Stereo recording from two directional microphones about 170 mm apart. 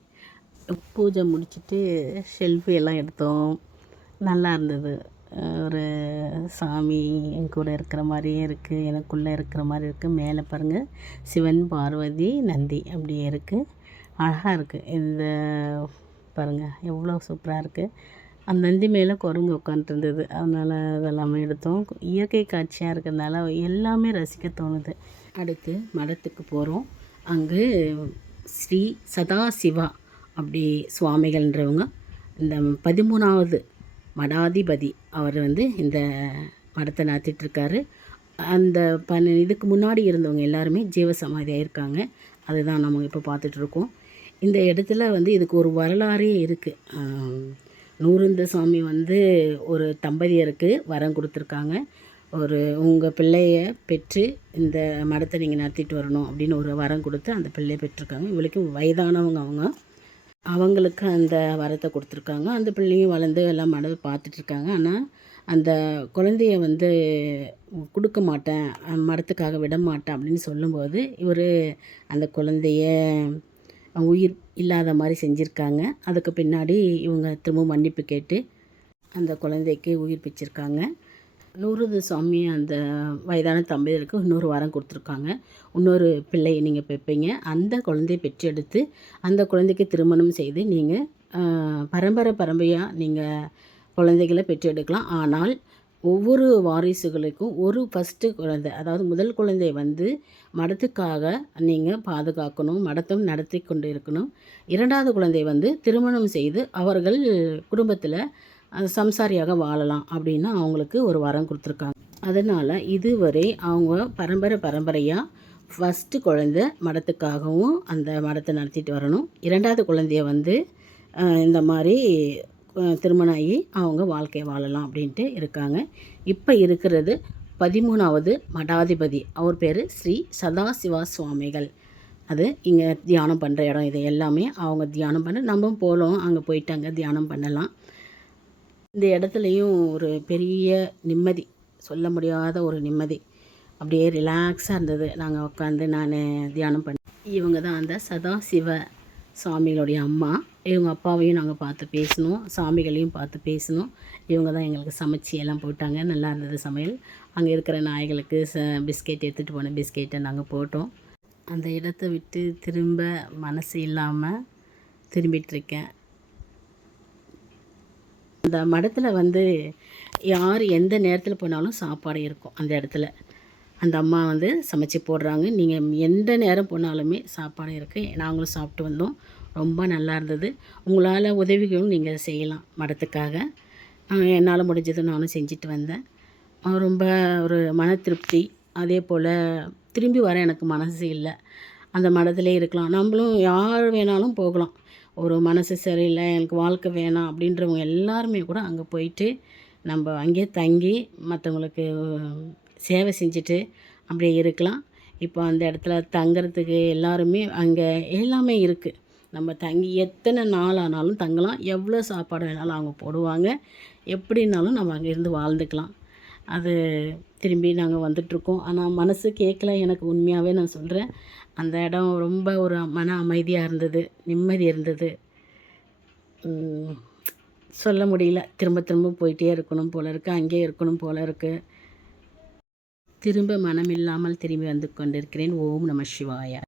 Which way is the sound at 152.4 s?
15° right (ahead or behind).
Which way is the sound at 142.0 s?
5° right (ahead or behind).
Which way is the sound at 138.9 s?
5° right (ahead or behind).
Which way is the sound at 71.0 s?
20° right (ahead or behind).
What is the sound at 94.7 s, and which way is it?
Speech, 5° right (ahead or behind).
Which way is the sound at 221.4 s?
Centre (ahead or behind).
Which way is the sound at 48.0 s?
10° right (ahead or behind).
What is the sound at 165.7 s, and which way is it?
Speech, 15° right (ahead or behind).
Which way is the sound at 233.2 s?
5° right (ahead or behind).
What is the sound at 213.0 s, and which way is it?
A man's voice, centre (ahead or behind).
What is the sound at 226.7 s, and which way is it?
Speech, 10° right (ahead or behind).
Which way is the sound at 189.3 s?
5° right (ahead or behind).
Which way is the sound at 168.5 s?
10° right (ahead or behind).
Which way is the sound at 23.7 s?
15° right (ahead or behind).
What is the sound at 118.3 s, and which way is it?
A woman's voice, 10° right (ahead or behind).